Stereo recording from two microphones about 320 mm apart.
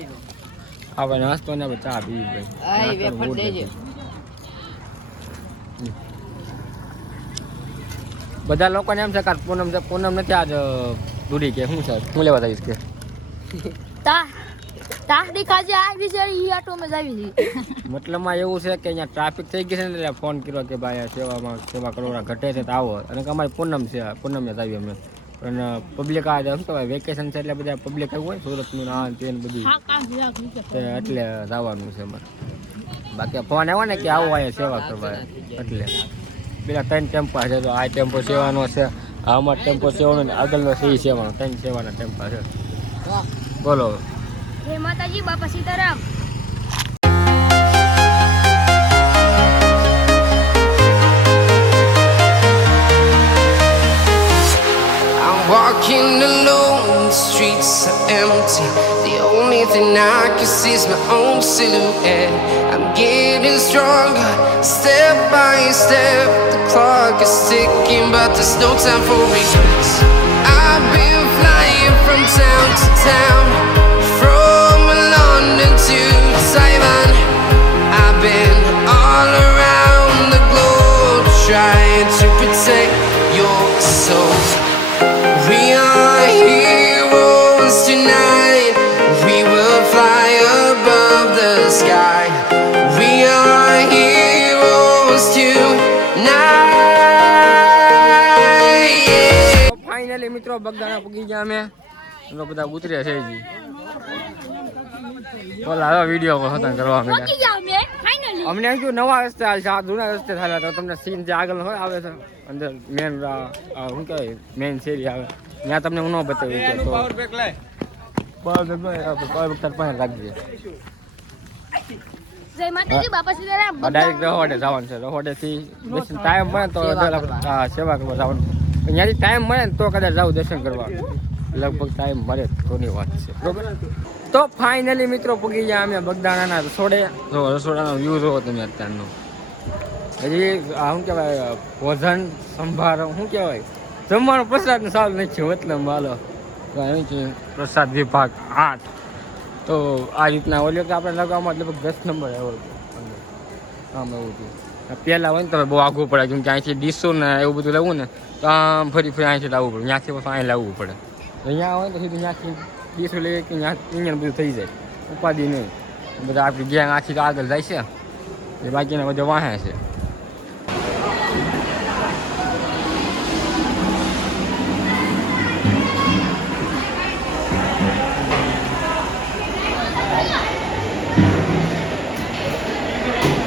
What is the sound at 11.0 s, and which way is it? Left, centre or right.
Vehicle, right.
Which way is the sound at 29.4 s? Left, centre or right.
Centre.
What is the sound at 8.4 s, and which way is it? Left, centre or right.
Speech, centre.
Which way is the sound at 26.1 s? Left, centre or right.
Centre.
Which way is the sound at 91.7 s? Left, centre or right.
Centre.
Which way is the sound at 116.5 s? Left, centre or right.
Right.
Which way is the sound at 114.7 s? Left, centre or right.
Centre.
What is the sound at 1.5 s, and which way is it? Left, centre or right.
Speech, centre.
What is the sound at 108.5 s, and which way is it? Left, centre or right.
Speech, centre.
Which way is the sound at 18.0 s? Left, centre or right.
Centre.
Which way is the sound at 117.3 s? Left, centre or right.
Centre.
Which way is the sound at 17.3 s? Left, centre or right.
Centre.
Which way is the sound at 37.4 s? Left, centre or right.
Centre.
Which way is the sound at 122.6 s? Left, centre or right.
Centre.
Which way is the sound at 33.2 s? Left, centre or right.
Centre.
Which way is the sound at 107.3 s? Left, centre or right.
Centre.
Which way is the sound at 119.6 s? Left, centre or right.
Centre.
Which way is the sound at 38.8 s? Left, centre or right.
Centre.